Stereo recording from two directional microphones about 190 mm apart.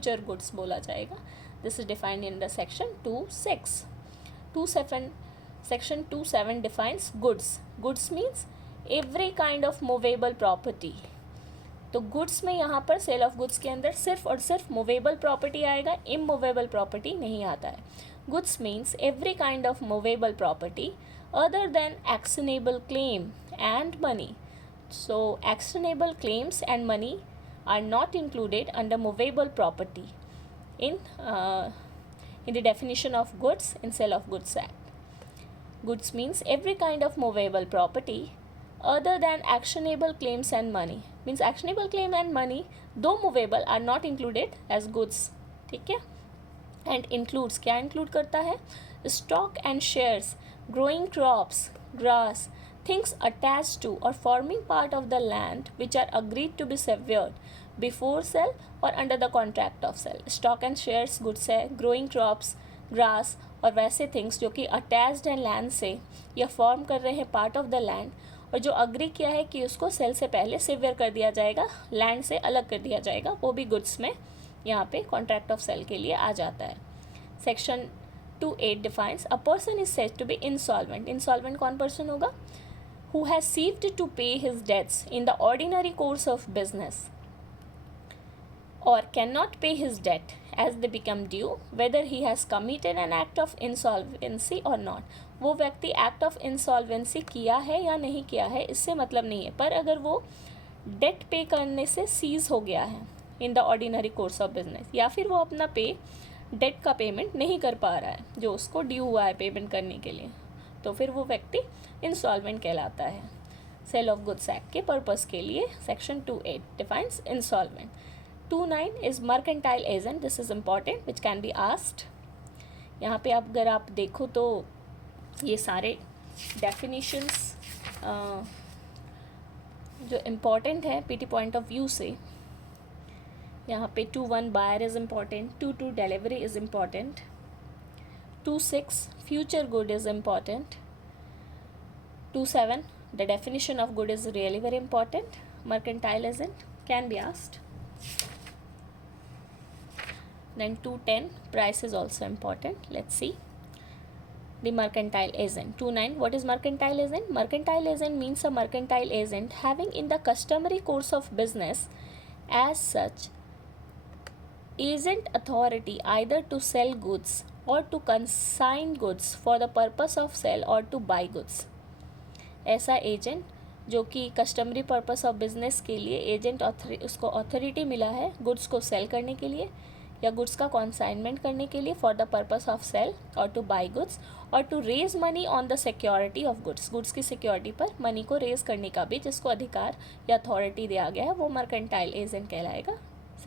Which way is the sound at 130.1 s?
25° right (ahead or behind).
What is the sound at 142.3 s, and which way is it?
A woman's voice, 30° right (ahead or behind).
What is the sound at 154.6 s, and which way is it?
A woman's voice, 30° right (ahead or behind).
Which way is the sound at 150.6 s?
30° right (ahead or behind).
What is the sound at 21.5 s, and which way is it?
A woman's voice, 25° right (ahead or behind).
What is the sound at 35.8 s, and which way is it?
A woman's voice, 25° right (ahead or behind).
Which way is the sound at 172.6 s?
25° right (ahead or behind).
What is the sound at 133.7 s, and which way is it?
A woman's voice, 30° right (ahead or behind).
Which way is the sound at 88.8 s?
30° right (ahead or behind).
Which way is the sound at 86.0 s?
25° right (ahead or behind).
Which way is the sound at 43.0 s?
25° right (ahead or behind).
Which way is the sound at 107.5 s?
30° right (ahead or behind).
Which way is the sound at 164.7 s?
30° right (ahead or behind).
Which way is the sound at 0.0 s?
25° right (ahead or behind).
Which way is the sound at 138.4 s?
25° right (ahead or behind).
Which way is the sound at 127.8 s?
40° right (ahead or behind).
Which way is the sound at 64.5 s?
25° right (ahead or behind).